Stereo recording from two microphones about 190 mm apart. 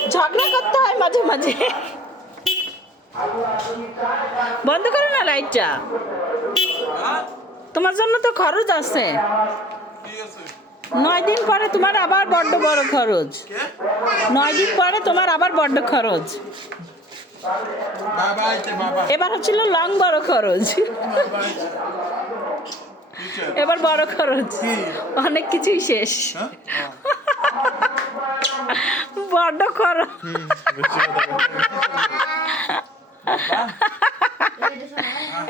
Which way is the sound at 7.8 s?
15° left (ahead or behind).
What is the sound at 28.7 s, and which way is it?
Chuckle, 5° left (ahead or behind).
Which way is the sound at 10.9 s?
20° left (ahead or behind).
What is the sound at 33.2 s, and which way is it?
Snicker, 10° left (ahead or behind).